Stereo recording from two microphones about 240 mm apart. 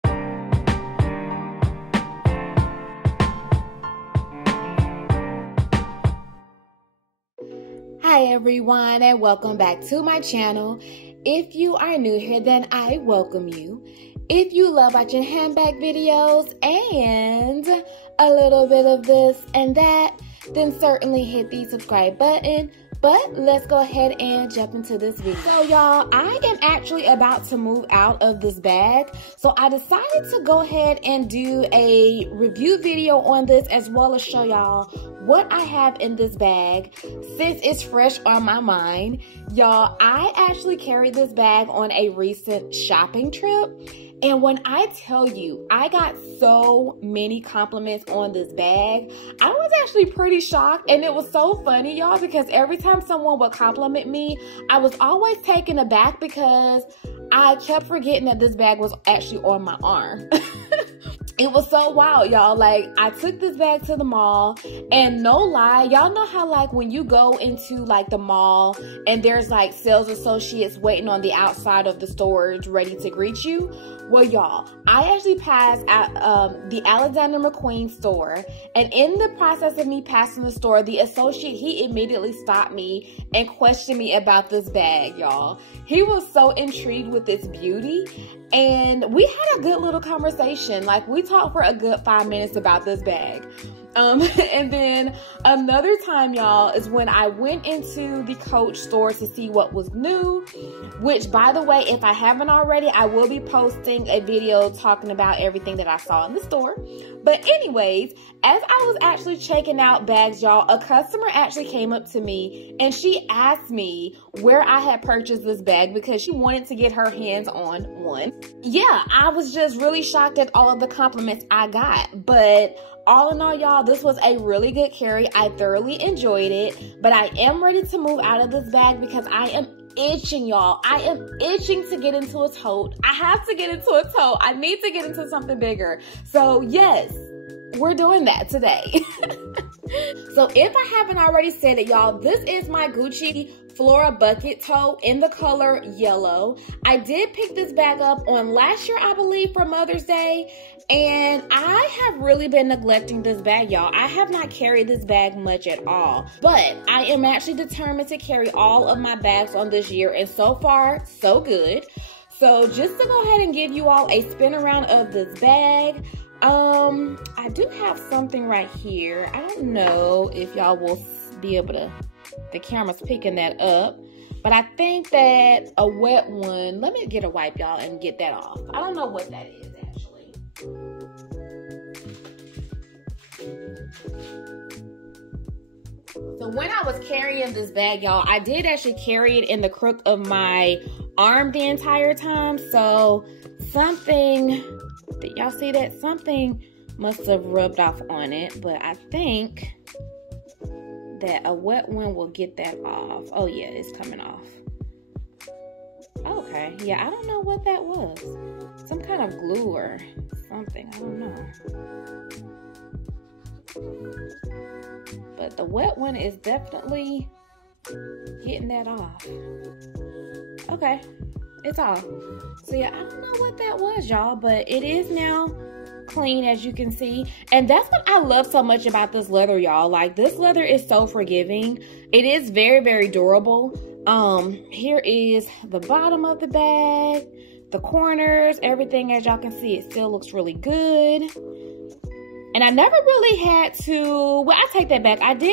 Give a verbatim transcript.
Hi everyone, and welcome back to my channel. If you are new here, then I welcome you. If you love watching handbag videos and a little bit of this and that, then certainly hit the subscribe button. But let's go ahead and jump into this video. So y'all, I am actually about to move out of this bag. So I decided to go ahead and do a review video on this, as well as show y'all what I have in this bag since it's fresh on my mind. Y'all, I actually carried this bag on a recent shopping trip. And when I tell you, I got so many compliments on this bag, I was actually pretty shocked. And it was so funny, y'all, because every time someone would compliment me, I was always taken aback because I kept forgetting that this bag was actually on my arm. It was so wild, y'all. Like, I took this bag to the mall, and no lie, y'all know how, like, when you go into, like, the mall and there's, like, sales associates waiting on the outside of the stores ready to greet you? Well, y'all, I actually passed at um, the Alexander McQueen store, and in the process of me passing the store, the associate, he immediately stopped me and questioned me about this bag, y'all. He was so intrigued with its beauty, and we had a good little conversation. Like, we talked for a good five minutes about this bag. Um, and then another time, y'all, is when I went into the Coach store to see what was new, which, by the way, if I haven't already, I will be posting a video talking about everything that I saw in the store. But anyways, as I was actually checking out bags, y'all, a customer actually came up to me and she asked me where I had purchased this bag because she wanted to get her hands on one. Yeah, I was just really shocked at all of the compliments I got. But all in all, y'all, this was a really good carry. I thoroughly enjoyed it, but I am ready to move out of this bag because I am itching, y'all. I am itching to get into a tote. I have to get into a tote. I need to get into something bigger. So yes, we're doing that today. So if I haven't already said it, y'all, this is my Gucci Flora bucket tote in the color yellow. I did pick this bag up on last year, I believe, for Mother's Day. And I have really been neglecting this bag, y'all. I have not carried this bag much at all. But I am actually determined to carry all of my bags on this year. And so far, so good. So just to go ahead and give you all a spin around of this bag. Um, I do have something right here. I don't know if y'all will be able to, the camera's picking that up. But I think that a wet one, let me get a wipe, y'all, and get that off. I don't know what that is, actually. So when I was carrying this bag, y'all, I did actually carry it in the crook of my arm the entire time. So something, did y'all see that? Something must have rubbed off on it, but I think that a wet one will get that off. Oh yeah, it's coming off. Okay, yeah, I don't know what that was. Some kind of glue or something, I don't know. But the wet one is definitely getting that off. Okay, it's off. So yeah, I don't know what that was, y'all, but it is now clean, as you can see. And that's what I love so much about this leather, y'all. Like, this leather is so forgiving. It is very, very durable. Um, here is the bottom of the bag, the corners, everything. As y'all can see, it still looks really good. And I never really had to, well, I take that back. I did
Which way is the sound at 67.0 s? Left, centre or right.
Right.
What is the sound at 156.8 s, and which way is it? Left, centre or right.
Speech, right.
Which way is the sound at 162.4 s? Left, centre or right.
Right.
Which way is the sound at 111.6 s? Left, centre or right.
Right.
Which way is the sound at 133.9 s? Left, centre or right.
Right.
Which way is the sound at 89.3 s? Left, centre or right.
Right.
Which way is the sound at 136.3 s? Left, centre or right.
Right.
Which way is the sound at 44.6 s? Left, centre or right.
Right.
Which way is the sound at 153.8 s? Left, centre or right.
Right.